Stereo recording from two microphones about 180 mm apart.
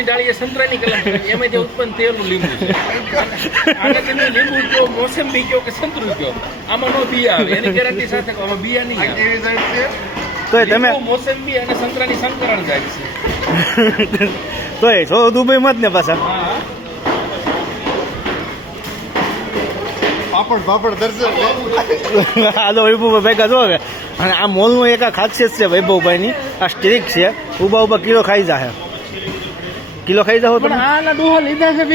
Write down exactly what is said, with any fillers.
ડાળીએ સંતરાની કલમ એમાં જે ઉત્પન્ન થયેલું લીંબુ છે આને તમે લીંબુ કયો મોસંબી કયો કે સંતરું કયો આમાં નો બી આવે એની ગેરંટી સાથે આમાં બિયા નહીં આવે કેવી જાત છે તો તમે મોસંબી અને સંતરાની સંકરણ જાત છે તોય છો દુબઈ માં જ ને પાછા હા પાપડ પાપડ દર્શન હાલો વૈભવભાઈ ભેગા જો હવે અને આ મોલનું એક આ ખાસિયત છે વૈભવભાઈની આ સ્ટ્રીક છે ઉભા ઉભા કિલો ખાઈ જાય કિલો ખાઈ જાવ તમે આ ડોહા લીધા છે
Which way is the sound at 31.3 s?
20° left (ahead or behind).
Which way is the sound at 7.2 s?
20° left (ahead or behind).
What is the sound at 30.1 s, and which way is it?
Speech, 10° left (ahead or behind).